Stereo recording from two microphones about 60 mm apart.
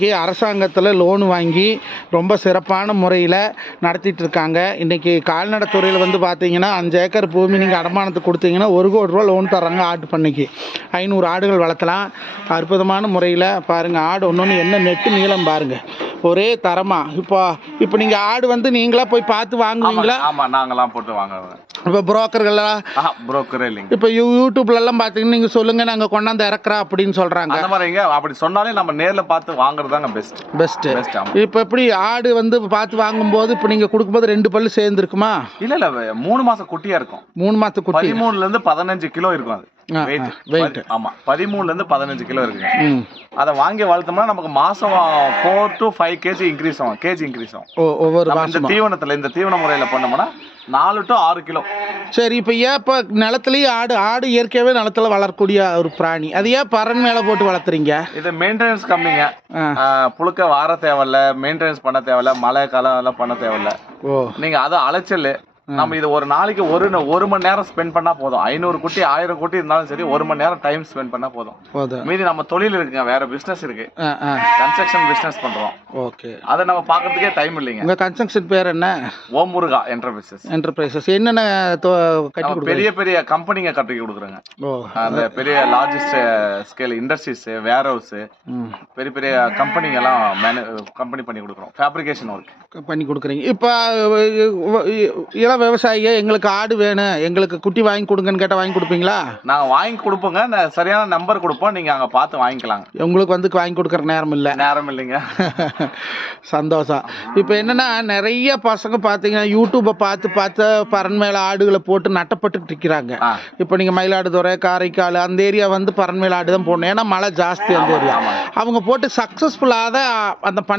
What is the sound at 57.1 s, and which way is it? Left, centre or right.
A man's voice, centre.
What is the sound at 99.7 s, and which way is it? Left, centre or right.
A man's voice, centre.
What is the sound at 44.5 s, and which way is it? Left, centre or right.
Speech, centre.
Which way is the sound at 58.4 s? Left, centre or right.
Right.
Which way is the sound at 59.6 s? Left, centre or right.
Centre.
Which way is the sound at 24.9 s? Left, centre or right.
Right.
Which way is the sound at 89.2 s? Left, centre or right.
Centre.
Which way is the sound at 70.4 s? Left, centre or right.
Centre.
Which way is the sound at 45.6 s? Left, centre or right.
Centre.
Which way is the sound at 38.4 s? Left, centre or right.
Centre.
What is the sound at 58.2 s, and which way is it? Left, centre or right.
Speech, right.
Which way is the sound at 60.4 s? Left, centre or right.
Centre.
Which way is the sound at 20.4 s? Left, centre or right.
Left.